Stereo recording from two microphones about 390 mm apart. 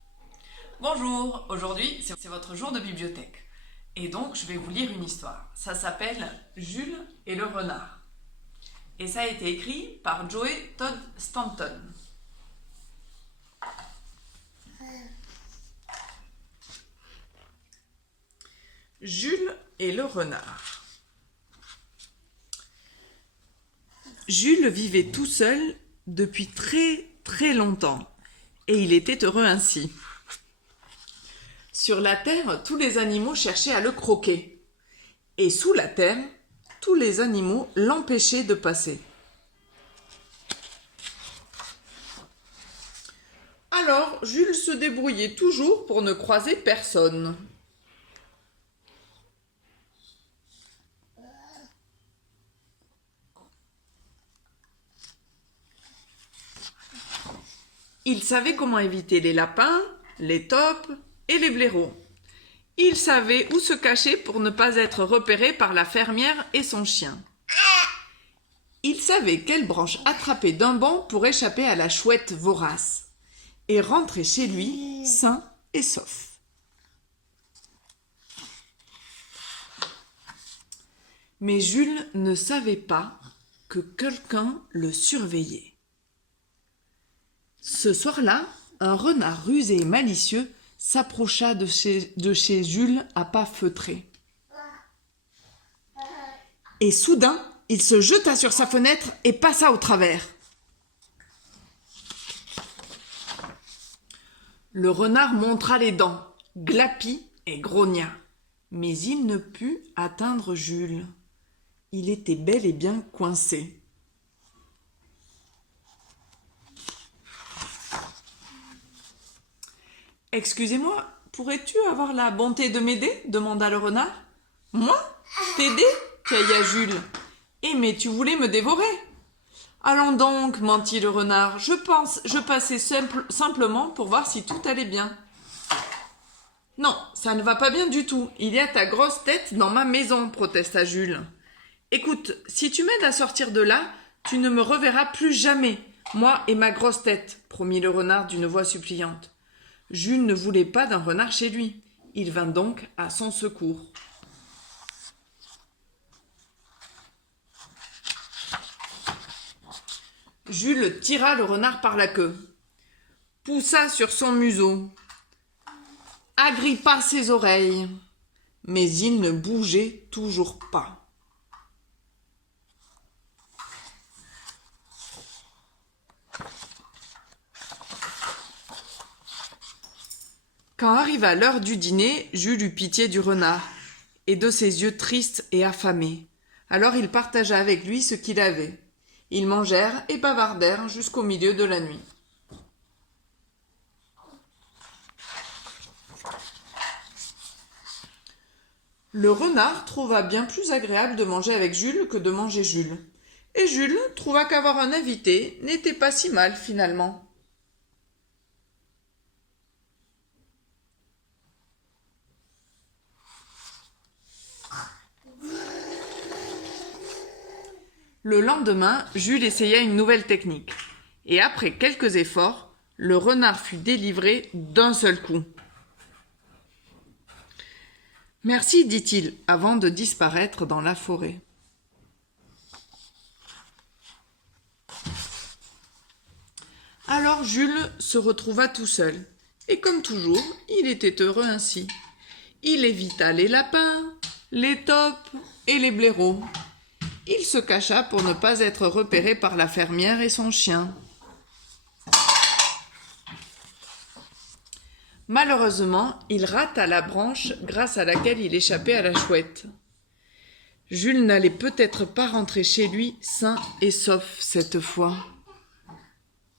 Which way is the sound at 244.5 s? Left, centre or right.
Centre.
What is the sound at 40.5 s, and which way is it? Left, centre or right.
Shuffling cards, centre.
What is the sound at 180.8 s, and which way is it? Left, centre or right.
Speech, left.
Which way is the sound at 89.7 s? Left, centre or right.
Centre.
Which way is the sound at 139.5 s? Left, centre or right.
Left.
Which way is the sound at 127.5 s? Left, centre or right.
Centre.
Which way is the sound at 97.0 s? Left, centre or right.
Centre.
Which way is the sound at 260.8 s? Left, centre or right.
Left.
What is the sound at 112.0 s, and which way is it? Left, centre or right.
Speech, centre.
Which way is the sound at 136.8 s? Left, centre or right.
Centre.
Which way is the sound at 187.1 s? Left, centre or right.
Centre.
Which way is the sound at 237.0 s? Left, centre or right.
Centre.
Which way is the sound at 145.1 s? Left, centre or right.
Centre.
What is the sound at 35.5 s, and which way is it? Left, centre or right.
Speech, centre.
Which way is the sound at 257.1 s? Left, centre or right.
Left.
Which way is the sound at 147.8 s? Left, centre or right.
Left.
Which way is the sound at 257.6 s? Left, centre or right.
Centre.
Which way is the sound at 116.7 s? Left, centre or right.
Centre.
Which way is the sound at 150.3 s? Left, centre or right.
Centre.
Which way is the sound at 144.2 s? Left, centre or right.
Left.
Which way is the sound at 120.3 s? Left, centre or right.
Centre.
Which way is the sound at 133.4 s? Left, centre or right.
Centre.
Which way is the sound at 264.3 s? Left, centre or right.
Centre.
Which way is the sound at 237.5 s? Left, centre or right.
Left.